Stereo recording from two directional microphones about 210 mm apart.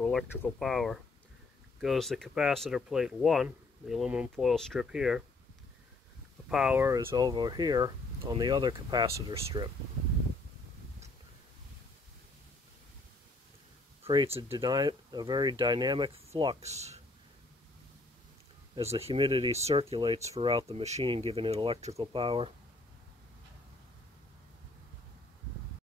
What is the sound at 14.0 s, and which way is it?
Speech, 25° right (ahead or behind).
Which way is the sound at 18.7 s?
30° right (ahead or behind).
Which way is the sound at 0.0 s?
5° left (ahead or behind).